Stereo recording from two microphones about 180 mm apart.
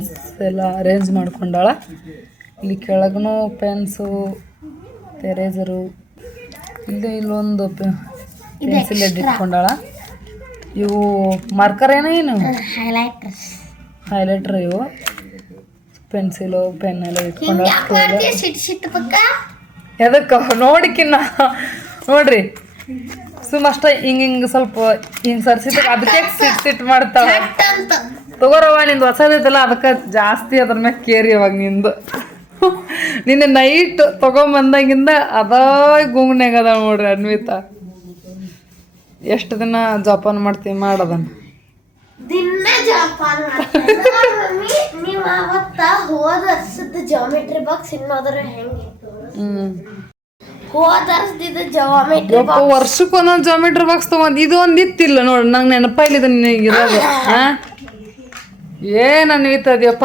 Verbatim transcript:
ಎಲ್ಲ ಅರೇಂಜ್ ಮಾಡ್ಕೊಂಡಾಳ. ಇಲ್ಲಿ ಕೆಳಗೂ pens, eraser, ಇಲ್ಲಿ ಇಲ್ಲೊಂದು ಪೆನ್ಸಿಲ್ ಇಟ್ಕೊಂಡಾಳ. ಇವು ಮಾರ್ಕರ್ ಏನೋ ಏನು ಹೈಲೈಟರ್ಸ್ ಹೈಲೈಟ್ರ್ ಇವು ಪೆನ್ಸಿಲು ಪೆನ್ ಎಲ್ಲ ಇಟ್ಕೊಂಡಾಳ. ಎದಕ್ಕೆ ನೋಡಿಕಿನ್ನ ನೋಡ್ರಿ ಸುಮ್ಮ ಅಷ್ಟ ಹಿಂಗೆ ಹಿಂಗೆ ಸ್ವಲ್ಪ ಹಿಂಗೆ ಸರ್ಸಿದಾಗ ಅದಕ್ಕೆ ಸಿಟ್ ಸಿಟ್ ಮಾಡ್ತಾಳೆ. ತಗೋರವ ನಿಂದು ಹೊಸದೈತಲ್ಲ ಅದಕ್ಕೆ ಜಾಸ್ತಿ ಅದ್ರ ಮ್ಯಾಗ ಕೇರಿ ಅವಾಗ ನಿಂದು. ನಿನ್ನೆ ನೈಟ್ ತೊಗೊಂಬಂದಾಗಿಂದ ಅದ ಗುಂಗ್ನಾಗ ಅದ ನೋಡ್ರಿ ಅನ್ವಿತಾ. ಎಷ್ಟು ದಿನ ಜೋಪಾನ ಮಾಡ್ತೀವಿ ಮಾಡೋದನ್ನ. ದಿನ ಜೋಪಾನ ನೀವು ಅವತ್ತ ಹೋದ ವರ್ಷದ ಜಾಮೆಟ್ರಿ ಬಾಕ್ಸ್ ಇನ್ನೋದ್ರೆ ಹೆಂಗಿತ್ತು? ಹ್ಞೂ ಹೋದ ವರ್ಷದ ಜಾಮೆಟ್ರಿ ಬಾಕ್ಸ್ ವರ್ಷಕ್ಕೆ ಒಂದೊಂದು ಜಾಮೆಟ್ರಿ ಬಾಕ್ಸ್ ತೊಗೊಂಡು ಇದು ಒಂದು ಇತ್ತಿಲ್ಲ ನೋಡಿ. ನಂಗೆ ನೆನಪ ಇಲ್ಲ ನಿನಗೆ ಇರೋದು. ಹಾಂ ಏನು ಅನ್ವಿತಾ ಅದ್ಯಪ್ಪ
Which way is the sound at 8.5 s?
50° left (ahead or behind).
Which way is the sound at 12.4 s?
50° left (ahead or behind).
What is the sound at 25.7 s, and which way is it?
Speech, 55° left (ahead or behind).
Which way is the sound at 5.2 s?
15° left (ahead or behind).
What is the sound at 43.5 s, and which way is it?
Speech, 5° left (ahead or behind).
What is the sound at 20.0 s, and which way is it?
A man's voice, 5° left (ahead or behind).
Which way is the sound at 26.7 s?
10° left (ahead or behind).